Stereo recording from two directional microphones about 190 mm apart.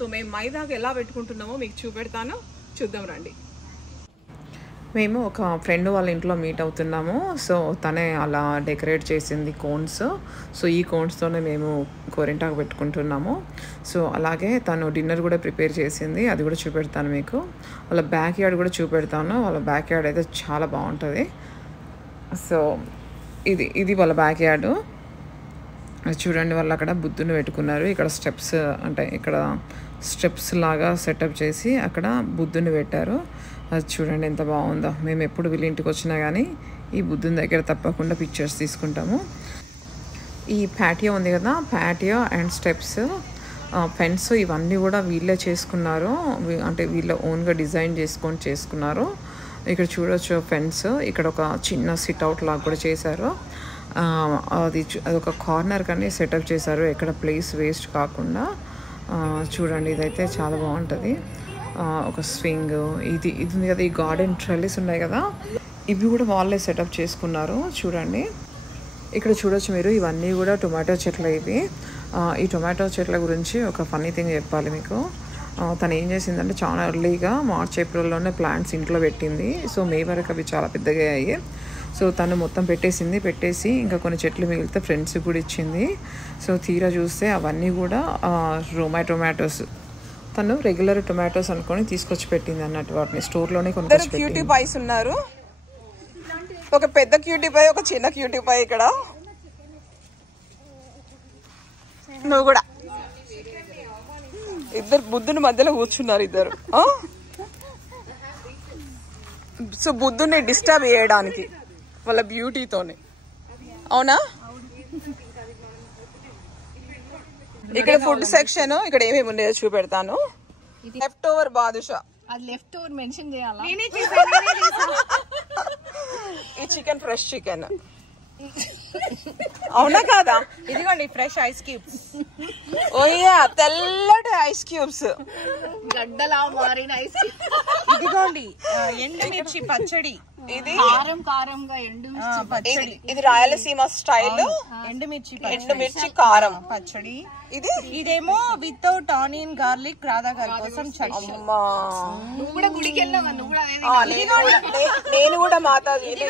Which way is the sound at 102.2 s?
15° right (ahead or behind).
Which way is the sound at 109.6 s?
10° right (ahead or behind).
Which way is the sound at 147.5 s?
15° right (ahead or behind).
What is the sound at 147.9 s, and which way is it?
A woman's voice, 35° right (ahead or behind).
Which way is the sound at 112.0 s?
15° right (ahead or behind).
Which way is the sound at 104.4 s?
10° right (ahead or behind).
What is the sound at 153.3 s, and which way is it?
A woman's voice, 30° right (ahead or behind).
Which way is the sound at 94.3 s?
15° right (ahead or behind).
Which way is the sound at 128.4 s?
45° right (ahead or behind).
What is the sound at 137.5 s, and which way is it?
Snicker, 30° right (ahead or behind).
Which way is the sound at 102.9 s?
55° right (ahead or behind).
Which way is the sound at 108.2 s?
65° right (ahead or behind).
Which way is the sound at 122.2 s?
40° right (ahead or behind).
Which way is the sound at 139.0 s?
35° right (ahead or behind).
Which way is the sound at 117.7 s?
10° right (ahead or behind).